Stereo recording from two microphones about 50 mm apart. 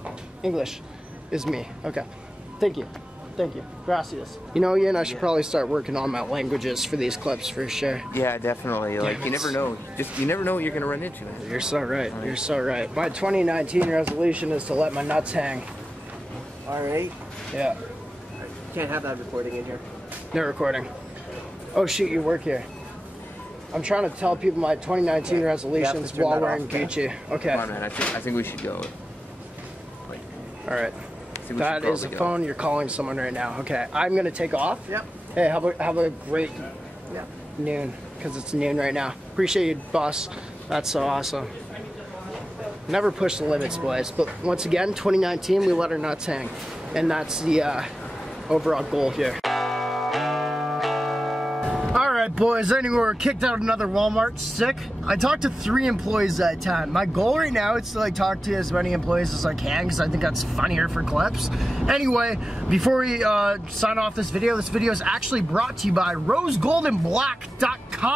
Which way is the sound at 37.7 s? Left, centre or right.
Right.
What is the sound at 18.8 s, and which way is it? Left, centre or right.
Speech, right.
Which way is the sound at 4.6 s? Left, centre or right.
Centre.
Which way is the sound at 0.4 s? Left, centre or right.
Centre.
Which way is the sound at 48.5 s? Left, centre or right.
Centre.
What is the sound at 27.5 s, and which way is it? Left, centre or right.
Speech, left.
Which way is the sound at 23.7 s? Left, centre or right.
Right.